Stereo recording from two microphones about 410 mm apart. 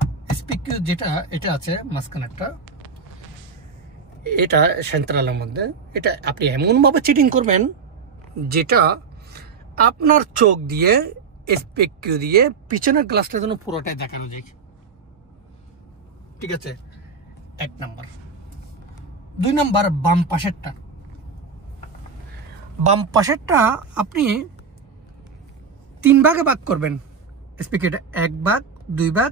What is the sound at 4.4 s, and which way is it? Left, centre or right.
Speech, right.